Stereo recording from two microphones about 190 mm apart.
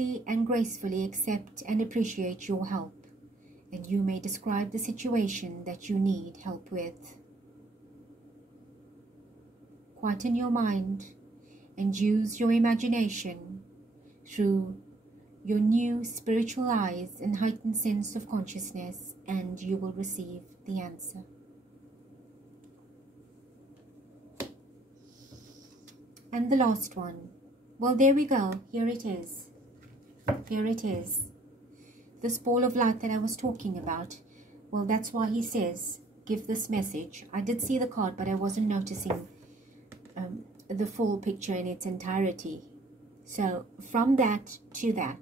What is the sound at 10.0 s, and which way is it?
A woman's voice, 40° right (ahead or behind).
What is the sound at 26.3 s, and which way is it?
A woman's voice, 40° right (ahead or behind).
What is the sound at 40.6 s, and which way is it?
A woman's voice, 40° right (ahead or behind).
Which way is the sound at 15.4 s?
40° right (ahead or behind).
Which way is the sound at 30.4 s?
45° right (ahead or behind).